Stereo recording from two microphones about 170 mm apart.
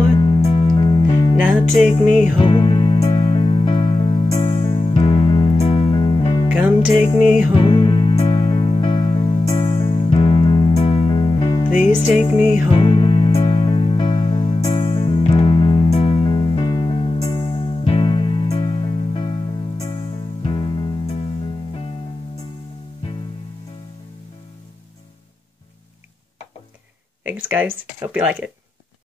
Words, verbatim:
Now take me home. Come take me home. Please take me home. Thanks guys, hope you like it.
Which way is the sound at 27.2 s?
10° right (ahead or behind).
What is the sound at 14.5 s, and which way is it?
Music, 35° left (ahead or behind).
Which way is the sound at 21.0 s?
40° left (ahead or behind).